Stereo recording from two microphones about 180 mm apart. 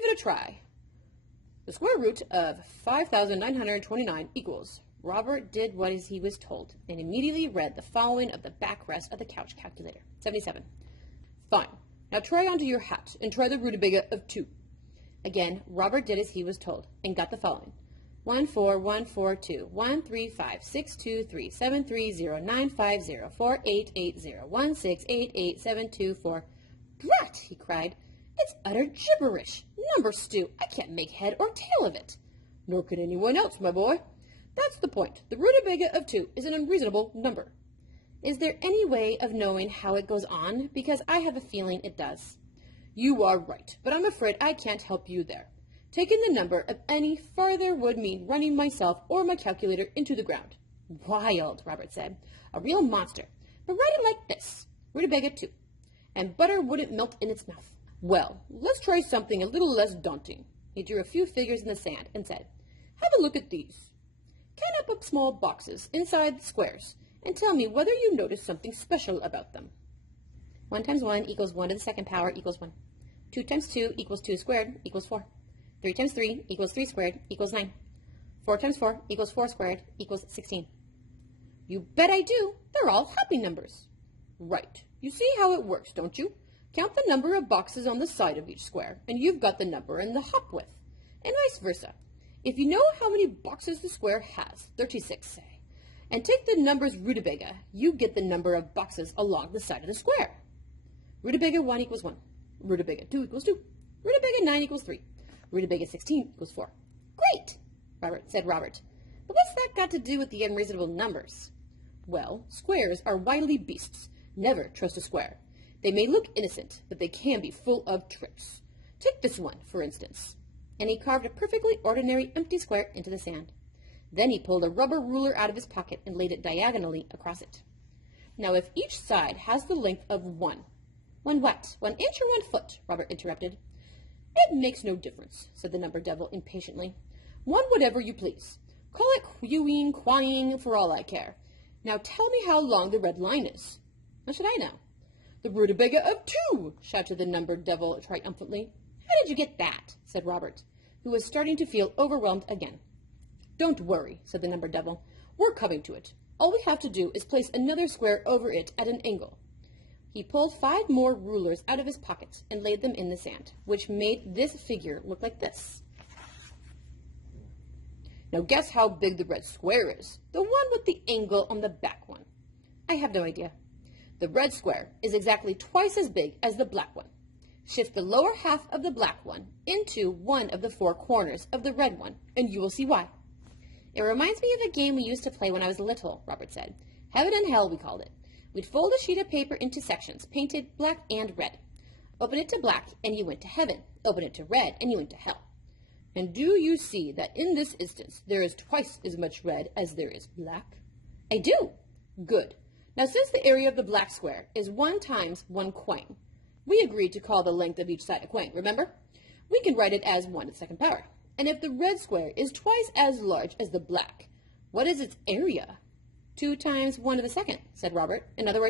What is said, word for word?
Give it a try. The square root of five thousand nine hundred twenty-nine equals. Robert did what he was told and immediately read the following of the backrest of the couch calculator. seventy-seven. Fine. Now try onto your hat and try the rutabaga of two. Again, Robert did as he was told and got the following. one four one four two one three five six two three seven three zero nine five zero four eight eight zero one six eight eight seven two four. Brat! He cried. It's utter gibberish. Number stew. I can't make head or tail of it. Nor could anyone else, my boy. That's the point. The rutabaga of two is an unreasonable number. Is there any way of knowing how it goes on? Because I have a feeling it does. You are right, but I'm afraid I can't help you there. Taking the number of any farther would mean running myself or my calculator into the ground. Wild, Robert said. A real monster. But write it like this. Rutabaga two. And butter wouldn't melt in its mouth. Well, let's try something a little less daunting. He drew a few figures in the sand and said, have a look at these. Count up small boxes inside the squares and tell me whether you notice something special about them. one times one equals one to the second power equals one. two times two equals two squared equals four. three times three equals three squared equals nine. four times four equals four squared equals sixteen. You bet I do. They're all happy numbers. Right. You see how it works, don't you? Count the number of boxes on the side of each square, and you've got the number in the hop width, and vice versa. If you know how many boxes the square has, thirty-six say, and take the number's rutabaga, you get the number of boxes along the side of the square. Rutabaga one equals one. Rutabaga two equals two. Rutabaga nine equals three. Rutabaga sixteen equals four. Great, Robert said Robert. But what's that got to do with the unreasonable numbers? Well, squares are wily beasts. Never trust a square. They may look innocent, but they can be full of tricks. Take this one, for instance. And he carved a perfectly ordinary empty square into the sand. Then he pulled a rubber ruler out of his pocket and laid it diagonally across it. Now, if each side has the length of one, one what? One inch or one foot? Robert interrupted. It makes no difference, said the number devil impatiently. One whatever you please. Call it queuing, quaying, for all I care. Now tell me how long the red line is. How should I know? The rutabaga of two, shouted the number devil triumphantly. How did you get that? Said Robert, who was starting to feel overwhelmed again. Don't worry, said the number devil. We're coming to it. All we have to do is place another square over it at an angle. He pulled five more rulers out of his pockets and laid them in the sand, which made this figure look like this. Now guess how big the red square is, the one with the angle on the back one. I have no idea. The red square is exactly twice as big as the black one. Shift the lower half of the black one into one of the four corners of the red one, and you will see why. It reminds me of a game we used to play when I was little, Robert said. Heaven and Hell, we called it. We'd fold a sheet of paper into sections, painted black and red. Open it to black, and you went to heaven. Open it to red, and you went to hell. And do you see that in this instance there is twice as much red as there is black? I do. Good. Now, since the area of the black square is one times one quoin, we agreed to call the length of each side a quoin, remember? We can write it as one to the second power. And if the red square is twice as large as the black, what is its area? Two times one to the second, said Robert. In other words,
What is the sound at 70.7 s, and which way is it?
A woman's voice, 55° right (ahead or behind).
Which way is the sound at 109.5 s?
55° right (ahead or behind).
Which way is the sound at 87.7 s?
55° right (ahead or behind).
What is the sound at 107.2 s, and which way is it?
Hiccup, 55° right (ahead or behind).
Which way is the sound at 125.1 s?
55° right (ahead or behind).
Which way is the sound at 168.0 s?
55° right (ahead or behind).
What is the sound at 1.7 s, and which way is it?
A woman's voice, 55° right (ahead or behind).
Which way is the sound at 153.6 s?
55° right (ahead or behind).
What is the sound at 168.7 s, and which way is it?
A woman's voice, 55° right (ahead or behind).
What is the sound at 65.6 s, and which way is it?
A woman's voice, 55° right (ahead or behind).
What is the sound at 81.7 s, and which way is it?
A woman's voice, 55° right (ahead or behind).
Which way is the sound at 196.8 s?
55° right (ahead or behind).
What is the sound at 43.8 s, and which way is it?
A woman's voice, 55° right (ahead or behind).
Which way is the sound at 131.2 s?
55° right (ahead or behind).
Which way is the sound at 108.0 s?
55° right (ahead or behind).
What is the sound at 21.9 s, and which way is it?
A woman's voice, 55° right (ahead or behind).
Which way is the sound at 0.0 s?
55° right (ahead or behind).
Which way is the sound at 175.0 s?
55° right (ahead or behind).